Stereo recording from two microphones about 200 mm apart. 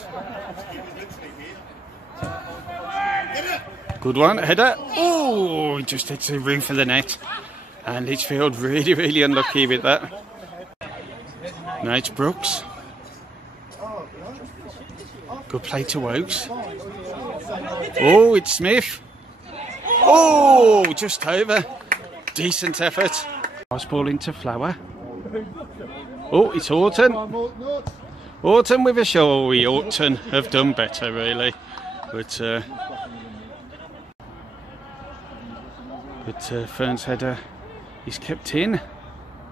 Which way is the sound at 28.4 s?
Centre (ahead or behind).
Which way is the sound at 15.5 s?
5° right (ahead or behind).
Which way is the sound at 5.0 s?
5° right (ahead or behind).